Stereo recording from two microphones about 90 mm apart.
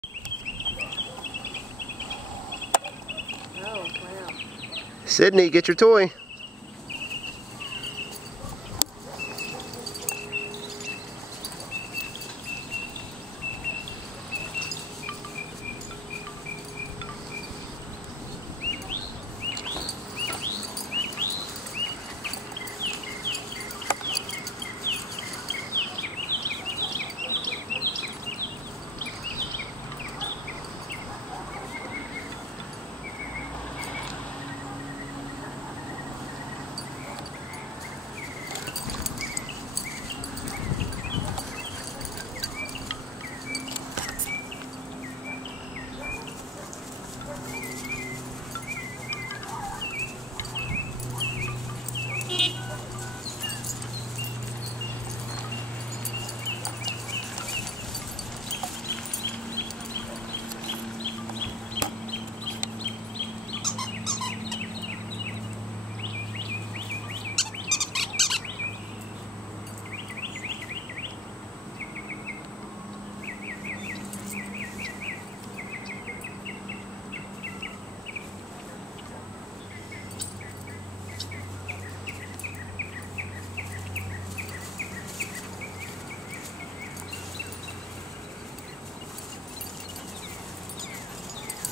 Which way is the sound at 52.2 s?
5° left (ahead or behind).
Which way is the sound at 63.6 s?
5° left (ahead or behind).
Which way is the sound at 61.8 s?
20° left (ahead or behind).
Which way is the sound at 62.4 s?
20° left (ahead or behind).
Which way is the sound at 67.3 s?
Centre (ahead or behind).